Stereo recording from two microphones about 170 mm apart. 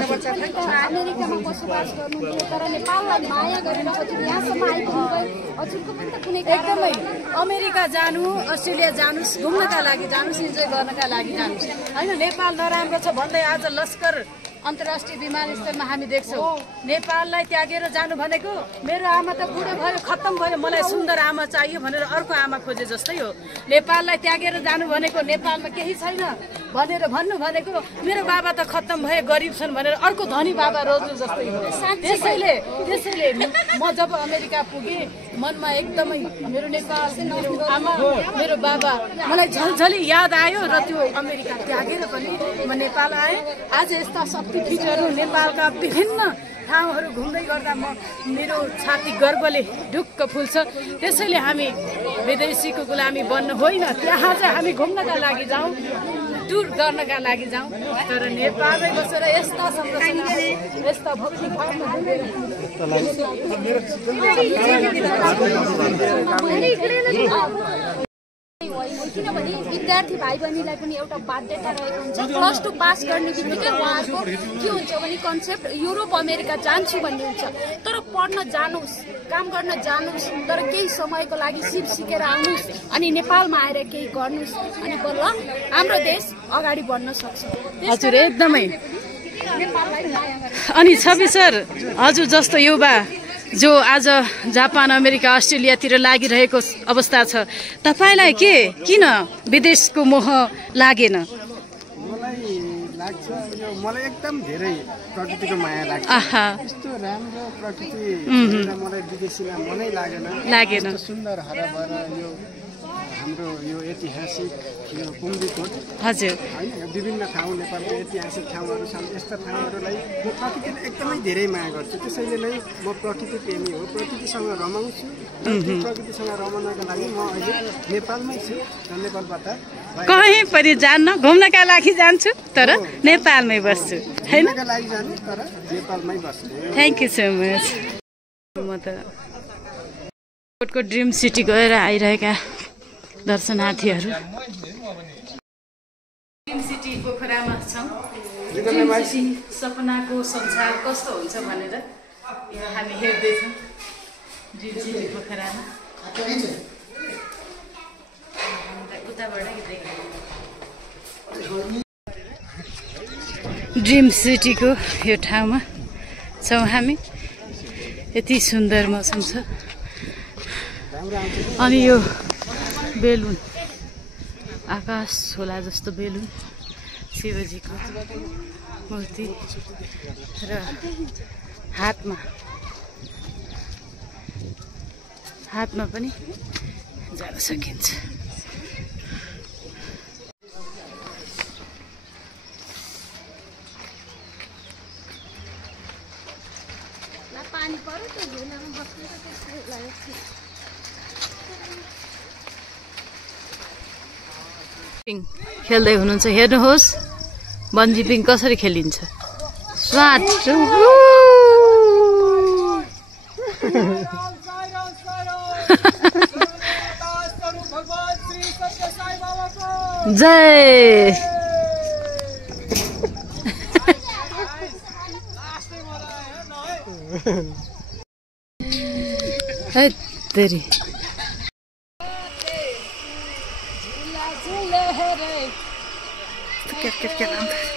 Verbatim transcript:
अमेरिकामा बसोबास गर्नुहुन्थ्यो तर नेपाललाई माया गरेर हजुर यहाँसम्म आइपुग्नु भयो हजुरको पनि त कुनै एकदमै अमेरिका जानु अस्ट्रेलिया जानुस् घुम्नका लागि जानुस् इन्जोय गर्नका लागि जानुस् हैन नेपाल नराम्रो छ भन्दै आज लस्कर अन्तर्राष्ट्रिय विमानस्थलमा हामी देख्छौँ नेपाललाई त्यागेर जानु भनेको मेरो आमा त बुढो भयो खत्तम भयो मलाई सुन्दर आमा चाहियो भनेर अर्को आमा खोजे जस्तै हो नेपाललाई त्यागेर जानु भनेको नेपालमा केही छैन भनेर भन्नु भनेको मेरो बाबा त खत्तम भए गरिब छन् भनेर अर्को धनी बाबा रोज्नु जस्तै हो त्यसैले त्यसैले म जब अमेरिका पुगे मनमा एकदमै मेरो नेपाल मेरो आमा मेरो बाबा मलाई झलझली याद आयो र त्यो अमेरिका त्यागेर पनि म नेपाल आएँ आज यस्ता शक्तिपीठहरू नेपालका विभिन्न ठाउँहरू घुम्दै गर्दा म मेरो छाती गर्वले ढुक्क फुल्छ त्यसैले हामी विदेशीको गुलामी बन्न होइन त्यहाँ चाहिँ हामी घुम्नका लागि जाउँ टुर गर्नका लागि जाउँ तर नेपालमै बसेर यस्ता संरचना यस्ता भक्ति भावमा किनभने विद्यार्थी भाइ बहिनीलाई पनि एउटा बाध्यता रहेको हुन्छ प्लस टू पास गर्ने बित्तिकै उहाँको के हुन्छ भने कन्सेप्ट युरोप अमेरिका जान्छु भन्ने हुन्छ तर पढ्न जानुस् काम गर्न जानुस् तर केही समयको लागि सिप सिकेर आउनुस् अनि नेपालमा आएर केही गर्नुस् अनि बल्ल हाम्रो देश अगाडि बढ्न सक्छ हजुर एकदमै अनि छवि सर हजुर जस्तो युवा जो आज जापान अमेरिका अस्ट्रेलियातिर लागिरहेको अवस्था छ तपाईलाई के किन विदेशको मोह लागेन मलाई लाग्छ यो मलाई एकदम धेरै प्रकृतिको माया लाग्छ आहा यस्तो राम्रो प्रकृति मलाई विदेशीमा मनै लागेन लागेन यस्तो सुन्दर हराभरा यो हाम्रो यो ऐतिहासिक यो कुम्बीकोट हजुर हैन विभिन्न ठाउँ नेपालको ऐतिहासिक ठाउँहरू छन् यस्ता ठाउँहरूलाई म प्रकृतिले एकदमै धेरै माया गर्छु त्यसैले नै म प्रकृति प्रेमी हो प्रकृतिसँग रमाउँछु प्रकृतिसँग रमाउनका लागि म अहिले नेपालमै छु र नेपालबाट कहीँ पनि जान्न घुम्नका लागि जान्छु तर नेपालमै बस्छु हैन घुम्नका लागि जानु तर नेपालमै बस्छु थ्यांक यू सो मच म त कोटको ड्रिम सिटी गएर आइरहेका दर्शनार्थीहरू ड्रिम सिटी पोखरामा छौँ ड्रिम सिटी सपनाको संसार कस्तो हुन्छ भनेर यहाँ हामी हेर्दैछौँ ड्रिम सिटी पोखरामा ड्रिम सिटीको यो ठाउँमा छौँ हामी यति सुन्दर मौसम छ अनि यो बेलुन आकाश छोला जस्तो बेलुन शिवजीको मूर्ति र हातमा हातमा पनि जान सकिन्छ पानी पर्यो त झोलामा बस्नु त त्यस्तो लाग्यो खेल्दै हुनुहुन्छ हेर्नुहोस् बन्जिपिङ कसरी खेलिन्छ स्वाट जय तेरी Get, get, get,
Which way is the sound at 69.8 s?
15° right (ahead or behind).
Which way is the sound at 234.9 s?
30° left (ahead or behind).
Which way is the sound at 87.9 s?
35° left (ahead or behind).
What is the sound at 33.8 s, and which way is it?
A woman's voice, 25° right (ahead or behind).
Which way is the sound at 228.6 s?
20° right (ahead or behind).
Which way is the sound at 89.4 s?
50° left (ahead or behind).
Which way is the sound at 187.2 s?
Centre (ahead or behind).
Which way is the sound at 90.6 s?
5° left (ahead or behind).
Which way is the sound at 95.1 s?
5° left (ahead or behind).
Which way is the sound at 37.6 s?
30° right (ahead or behind).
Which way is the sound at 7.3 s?
15° right (ahead or behind).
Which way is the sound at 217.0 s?
5° left (ahead or behind).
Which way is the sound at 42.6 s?
15° right (ahead or behind).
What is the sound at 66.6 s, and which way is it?
Speech, 10° right (ahead or behind).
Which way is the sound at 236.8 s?
5° left (ahead or behind).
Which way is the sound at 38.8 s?
15° right (ahead or behind).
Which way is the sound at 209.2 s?
10° left (ahead or behind).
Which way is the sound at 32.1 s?
35° left (ahead or behind).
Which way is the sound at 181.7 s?
10° left (ahead or behind).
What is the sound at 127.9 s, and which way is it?
Speech, 15° right (ahead or behind).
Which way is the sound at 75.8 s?
5° right (ahead or behind).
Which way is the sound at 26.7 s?
15° right (ahead or behind).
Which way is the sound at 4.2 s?
15° left (ahead or behind).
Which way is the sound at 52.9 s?
Centre (ahead or behind).